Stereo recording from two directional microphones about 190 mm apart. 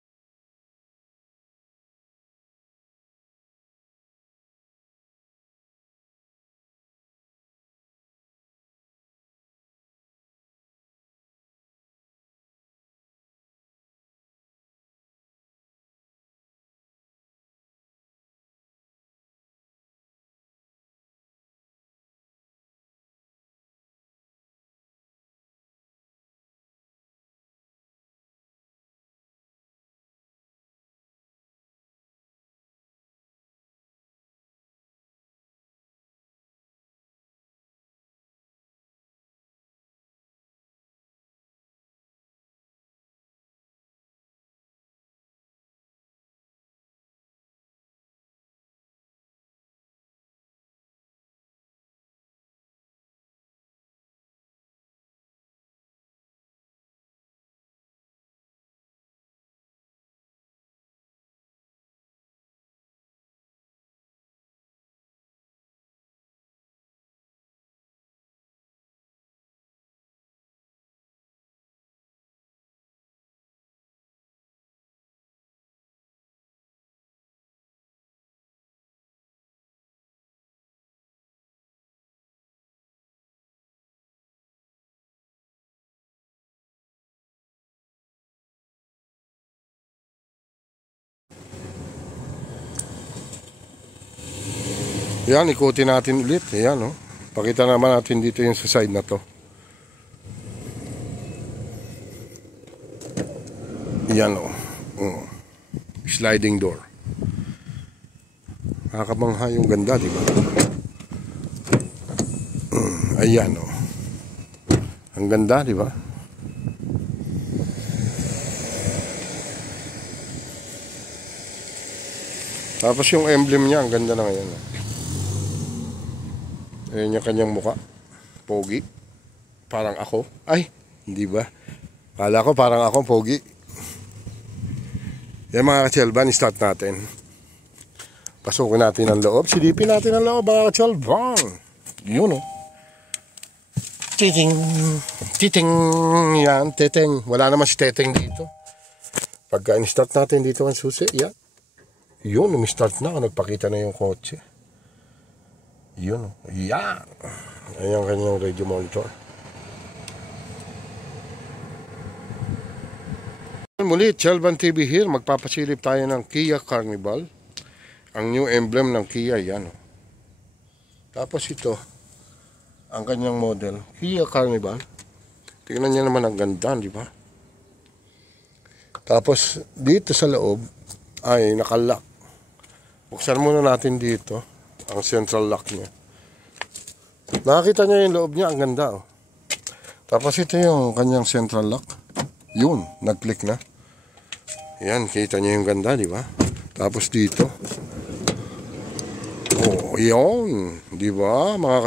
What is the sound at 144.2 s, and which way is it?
Speech, 35° right (ahead or behind).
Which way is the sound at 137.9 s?
5° right (ahead or behind).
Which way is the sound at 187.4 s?
15° right (ahead or behind).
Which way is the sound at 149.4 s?
5° right (ahead or behind).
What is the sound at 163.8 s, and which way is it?
Speech, 5° right (ahead or behind).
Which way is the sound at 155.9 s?
5° left (ahead or behind).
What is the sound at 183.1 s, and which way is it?
Speech, 5° right (ahead or behind).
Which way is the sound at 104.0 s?
10° right (ahead or behind).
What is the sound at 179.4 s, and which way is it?
Speech, 10° right (ahead or behind).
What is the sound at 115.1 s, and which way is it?
Speech, 5° right (ahead or behind).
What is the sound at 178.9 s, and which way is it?
Speech, 10° right (ahead or behind).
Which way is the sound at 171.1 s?
Centre (ahead or behind).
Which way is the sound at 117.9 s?
55° right (ahead or behind).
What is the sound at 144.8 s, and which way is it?
Speech, 20° right (ahead or behind).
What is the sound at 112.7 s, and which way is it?
Speech, 5° right (ahead or behind).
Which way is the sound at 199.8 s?
Centre (ahead or behind).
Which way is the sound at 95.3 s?
Centre (ahead or behind).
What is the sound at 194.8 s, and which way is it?
Speech, centre (ahead or behind).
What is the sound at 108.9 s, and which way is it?
Speech, 10° right (ahead or behind).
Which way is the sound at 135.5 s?
15° right (ahead or behind).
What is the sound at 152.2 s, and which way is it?
Speech, centre (ahead or behind).